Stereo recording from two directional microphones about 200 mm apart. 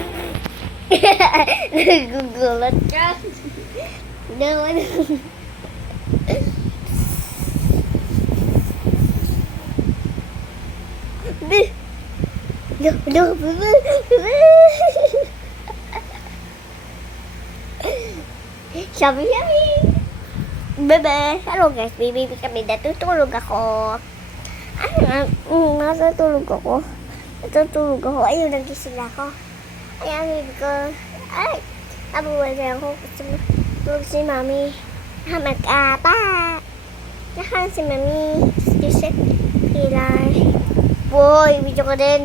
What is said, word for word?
Gugulat ka. Naman. No, no, sabi sabi. Bebe, hello guys, baby kami natutulog ako. Ay, mm, natutulog ako. Natutulog ako. Ayun, nagising ako. Ay, ang ko. Ay, abuhay na ako. Tulog si mami. Mag-apa. Nahan si mami. Excuse me. Pilay. Boy, video ko din.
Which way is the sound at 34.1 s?
10° right (ahead or behind).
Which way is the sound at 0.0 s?
10° left (ahead or behind).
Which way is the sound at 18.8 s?
5° left (ahead or behind).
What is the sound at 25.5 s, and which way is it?
Speech, 20° left (ahead or behind).